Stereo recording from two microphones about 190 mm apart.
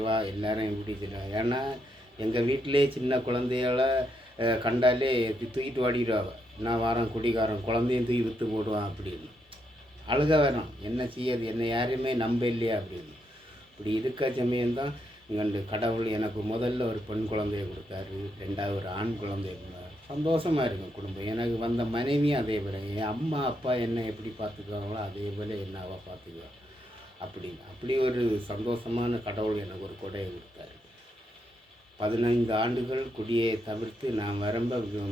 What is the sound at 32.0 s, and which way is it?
Speech, 30° right (ahead or behind).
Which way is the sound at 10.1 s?
25° right (ahead or behind).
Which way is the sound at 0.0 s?
25° right (ahead or behind).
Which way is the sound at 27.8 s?
25° right (ahead or behind).